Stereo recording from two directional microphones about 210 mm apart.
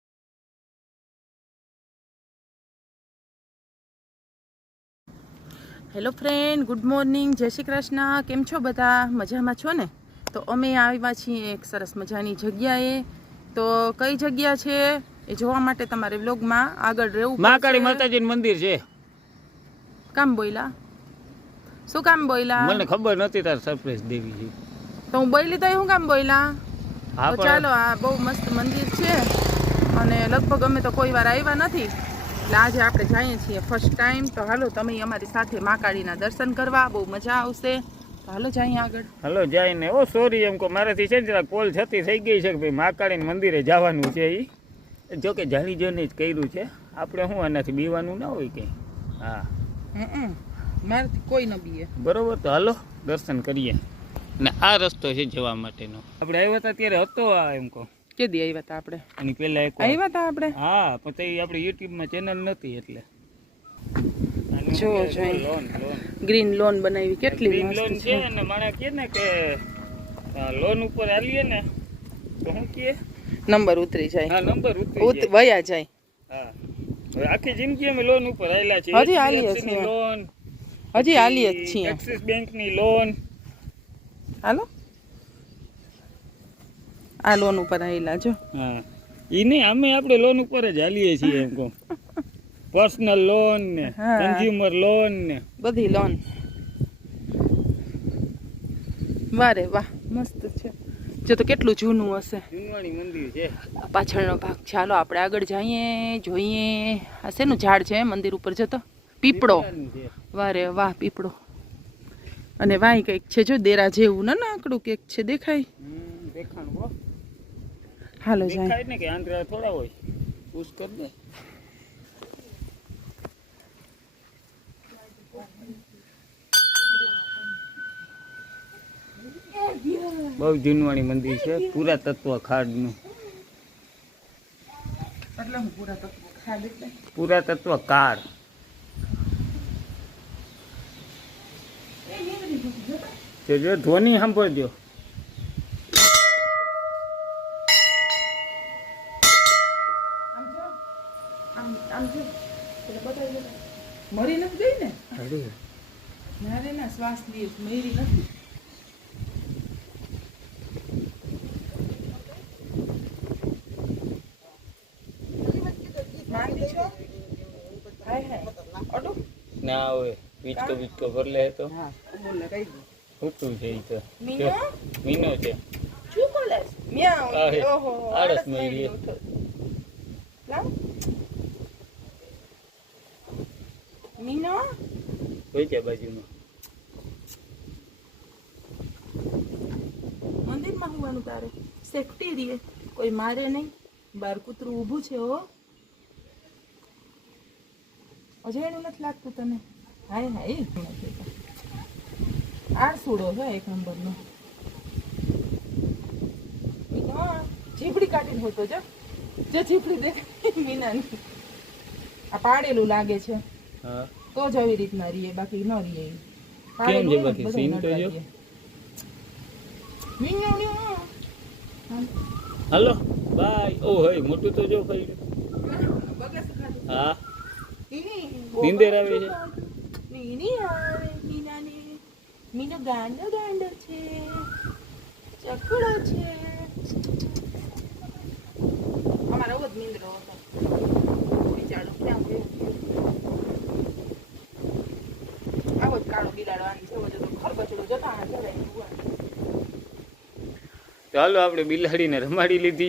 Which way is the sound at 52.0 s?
10° right (ahead or behind).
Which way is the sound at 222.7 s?
30° right (ahead or behind).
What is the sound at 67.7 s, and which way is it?
Speech, 30° right (ahead or behind).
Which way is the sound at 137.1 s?
10° left (ahead or behind).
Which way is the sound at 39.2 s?
10° right (ahead or behind).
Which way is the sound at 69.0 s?
40° right (ahead or behind).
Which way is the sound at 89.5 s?
30° right (ahead or behind).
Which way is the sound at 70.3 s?
35° right (ahead or behind).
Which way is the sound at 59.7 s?
10° left (ahead or behind).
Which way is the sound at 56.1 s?
55° right (ahead or behind).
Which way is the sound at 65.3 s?
45° right (ahead or behind).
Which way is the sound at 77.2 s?
45° right (ahead or behind).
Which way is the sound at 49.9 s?
50° right (ahead or behind).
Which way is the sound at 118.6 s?
40° left (ahead or behind).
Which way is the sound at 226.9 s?
30° right (ahead or behind).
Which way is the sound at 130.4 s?
10° right (ahead or behind).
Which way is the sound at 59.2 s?
40° right (ahead or behind).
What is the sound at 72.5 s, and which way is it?
Speech, 45° right (ahead or behind).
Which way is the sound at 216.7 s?
25° right (ahead or behind).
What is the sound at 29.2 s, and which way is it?
Vehicle, 20° right (ahead or behind).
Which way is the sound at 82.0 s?
45° right (ahead or behind).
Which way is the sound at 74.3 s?
50° right (ahead or behind).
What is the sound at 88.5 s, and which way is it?
Speech, 35° right (ahead or behind).